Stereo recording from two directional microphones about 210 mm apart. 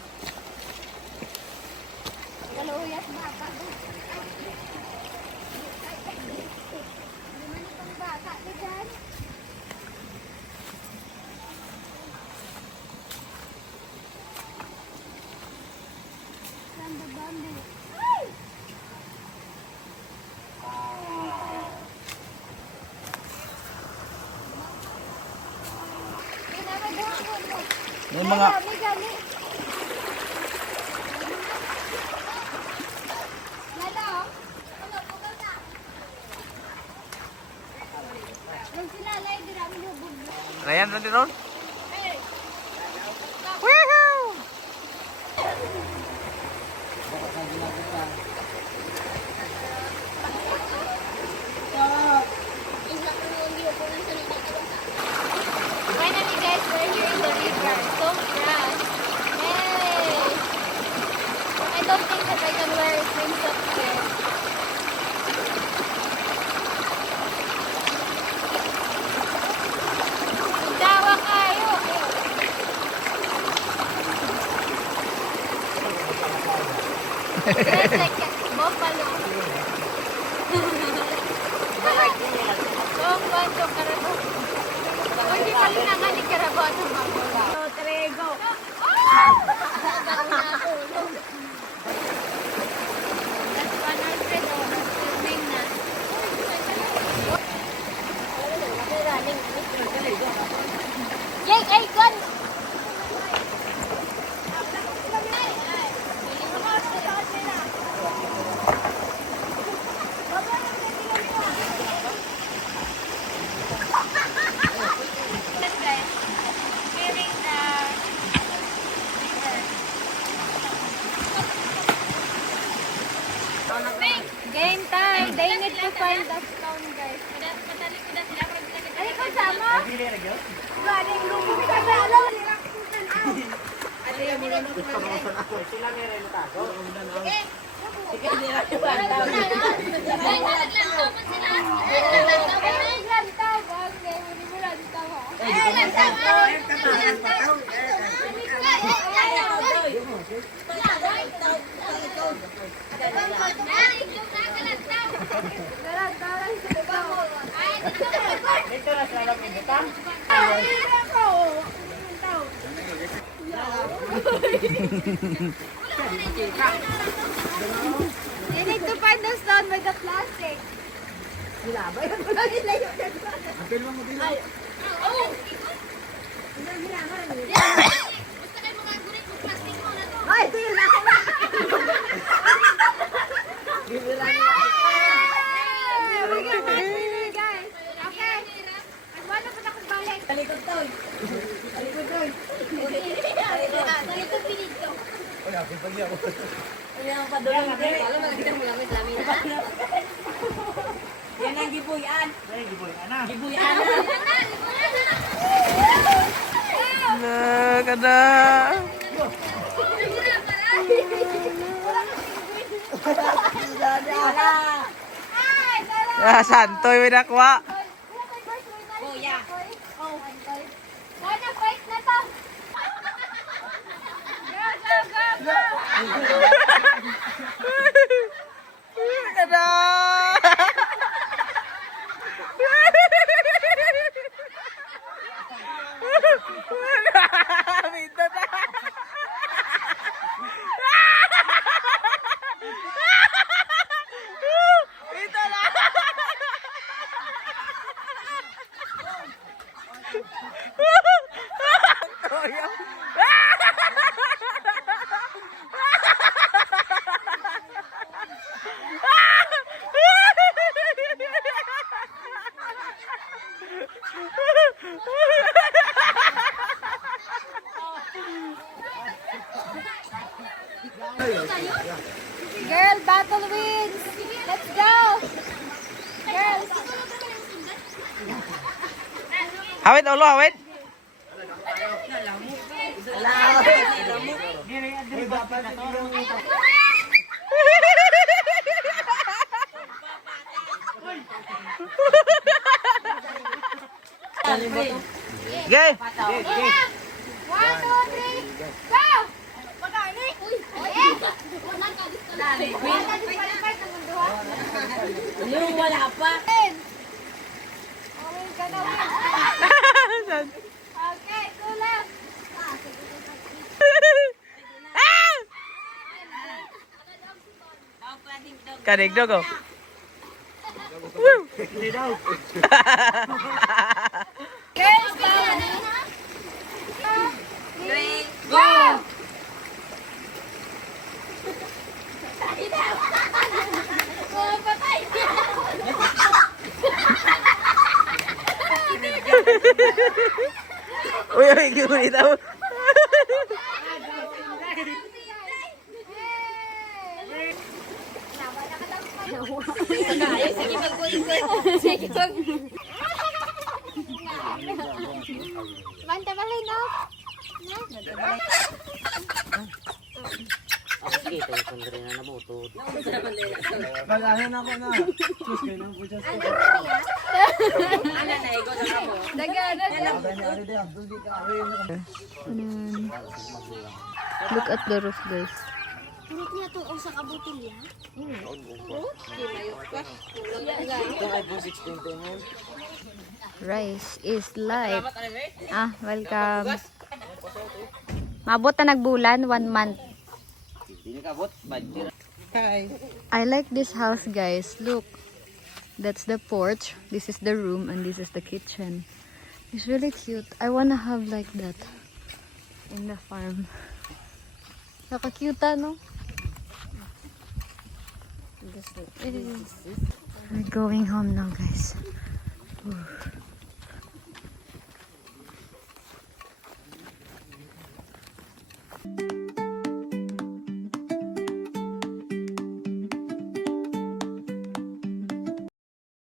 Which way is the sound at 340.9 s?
Centre (ahead or behind).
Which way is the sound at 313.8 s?
5° right (ahead or behind).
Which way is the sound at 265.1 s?
5° left (ahead or behind).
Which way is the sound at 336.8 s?
5° right (ahead or behind).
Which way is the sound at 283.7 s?
50° right (ahead or behind).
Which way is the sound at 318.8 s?
5° right (ahead or behind).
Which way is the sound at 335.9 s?
20° left (ahead or behind).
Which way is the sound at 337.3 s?
Centre (ahead or behind).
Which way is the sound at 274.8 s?
25° right (ahead or behind).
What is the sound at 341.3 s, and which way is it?
A man's voice, 15° right (ahead or behind).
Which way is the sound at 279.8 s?
5° right (ahead or behind).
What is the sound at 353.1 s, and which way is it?
Turkey, centre (ahead or behind).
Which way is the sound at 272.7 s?
20° right (ahead or behind).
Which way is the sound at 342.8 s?
15° right (ahead or behind).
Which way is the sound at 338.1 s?
Centre (ahead or behind).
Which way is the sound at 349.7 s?
5° right (ahead or behind).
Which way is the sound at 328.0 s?
Centre (ahead or behind).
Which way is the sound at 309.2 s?
5° right (ahead or behind).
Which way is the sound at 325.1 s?
Centre (ahead or behind).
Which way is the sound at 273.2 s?
Centre (ahead or behind).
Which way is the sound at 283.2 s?
50° right (ahead or behind).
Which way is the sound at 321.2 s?
5° right (ahead or behind).